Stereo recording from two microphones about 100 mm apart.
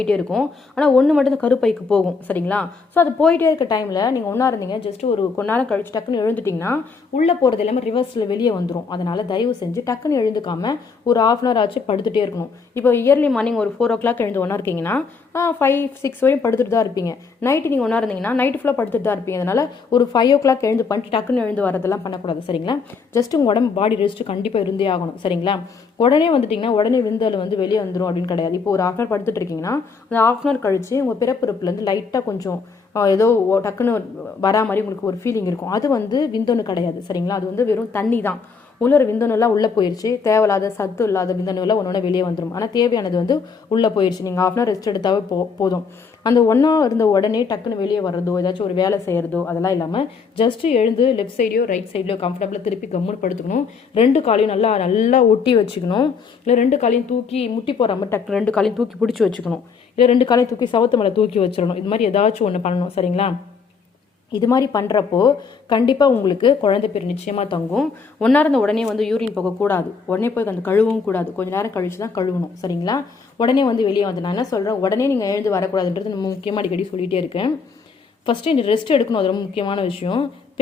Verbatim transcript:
போயிட்டே இருக்கும். ஆனால் ஒன்று மட்டும் தான் கருப்பைக்கு போகும். சரிங்களா? ஸோ அது போயிட்டே இருக்க டைமில் நீங்கள் ஒன்றா இருந்தீங்க, ஜஸ்ட் ஒரு கொஞ்ச நேரம் கழிச்சு டக்குன்னு எழுந்துட்டிங்கன்னா உள்ளே போகிறது எல்லாமே ரிவர்ஸில் வெளியே வந்துடும். அதனால் தயவு செஞ்சு டக்குன்னு எழுந்துக்காமல் ஒரு ஆஃப் அன் ஹவர் ஆச்சு படுத்துகிட்டே இருக்கணும். இப்போ இயர்லி மார்னிங் ஒரு ஃபோர் ஓ கிளாக் எழுந்து ஒன்றா இருக்கீங்கன்னா ஃபைவ் சிக்ஸ் வரையும் படுத்துட்டு தான் இருப்பீங்க. நைட்டு நீங்கள் ஒன்றா இருந்தீங்கன்னா நைட்டு ஃபுல்லாக படுத்துட்டு தான் இருப்பீங்க. அதனால் ஒரு ஃபைவ் ஓ கிளாக் எழுந்து பண்ணிட்டு டக்குன்னு எழுந்து வரதெல்லாம் பண்ணக்கூடாது. சரிங்களா? ஜஸ்ட் உங்கள் உடம்பு பாடி ரெஸ்ட்டு கண்டிப்பாக இருந்தே ஆகணும். சரிங்களா? உடனே வந்துட்டிங்கன்னா உடனே விந்தல் வந்து வெளியே வந்துடும் அப்படின்னு கிடையாது. இப்போ ஒரு ஆஃப் அன் ஹவர் படுத்துட்டு இருக்கீங்கன்னா அந்த ஆஃப் அன் ஹவர் கழிச்சு உங்கள் பிறப்புறுப்புலேருந்து லைட்டாக கொஞ்சம் ஏதோ டக்குன்னு வரா மாதிரி உங்களுக்கு ஒரு ஃபீலிங் இருக்கும். அது வந்து விந்தணு கிடையாது. சரிங்களா? அது வந்து வெறும் தண்ணி தான். உள்ளே விந்தணுலாம் உள்ளே போயிடுச்சு. தேவையில்லாத சத்து இல்லாத விந்தணுலாம் ஒன்று ஒன்று வெளியே வந்துடும். ஆனால் தேவையானது வந்து உள்ளே போயிடுச்சு. நீங்கள் ஆஃப் அன் ஹவர் ரெஸ்ட் எடுத்தாவே போ போதும் அந்த ஒன்றா இருந்த உடனே டக்குன்னு வெளியே வர்றதோ ஏதாச்சும் ஒரு வேலை செய்கிறதோ அதெல்லாம் இல்லாமல் ஜஸ்ட்டு எழுந்து லெஃப்ட் சைடையோ ரைட் சைட்லையோ கம்ஃபர்டபுளாக திருப்பி கம்முன்னு படுத்துக்கணும். ரெண்டு காலையும் நல்லா நல்லா ஒட்டி வச்சுக்கணும். இல்லை ரெண்டு காலையும் தூக்கி முட்டி போகிற மாதிரி டக்கு ரெண்டு காலையும் தூக்கி பிடிச்சி வச்சுக்கணும். இல்லை ரெண்டு காலையும் தூக்கி சவத்து மேலே தூக்கி வச்சிடணும். இது மாதிரி ஏதாச்சும் ஒன்று பண்ணணும். சரிங்களா? இது மாதிரி பண்ணுறப்போ கண்டிப்பாக உங்களுக்கு குழந்தை பேர் நிச்சயமாக தங்கும். ஒன்றா இருந்த உடனே வந்து யூரின் போகக்கூடாது. உடனே போய் அந்த கழுவும் கூடாது. கொஞ்சம் நேரம் கழிச்சு தான் கழுவணும். சரிங்களா? உடனே வந்து வெளியே வந்து நான் என்ன சொல்கிறேன், உடனே நீங்கள் எழுந்து வரக்கூடாதுன்றது நம்ம முக்கியமாக அடிக்கடி சொல்லிகிட்டே இருக்கேன். ஃபஸ்ட்டு ரெஸ்ட் எடுக்கணும். அது ரொம்ப முக்கியமான விஷயம்.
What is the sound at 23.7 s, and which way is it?
Speech, 60° left (ahead or behind).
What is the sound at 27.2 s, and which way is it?
A woman's voice, 55° left (ahead or behind).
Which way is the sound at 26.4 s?
70° left (ahead or behind).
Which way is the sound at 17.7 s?
5° left (ahead or behind).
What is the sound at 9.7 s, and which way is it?
A woman's voice, 35° left (ahead or behind).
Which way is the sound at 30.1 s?
20° left (ahead or behind).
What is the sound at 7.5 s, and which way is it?
Speech, 90° left.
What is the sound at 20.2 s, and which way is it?
Speech, 45° left (ahead or behind).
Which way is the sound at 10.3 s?
50° left (ahead or behind).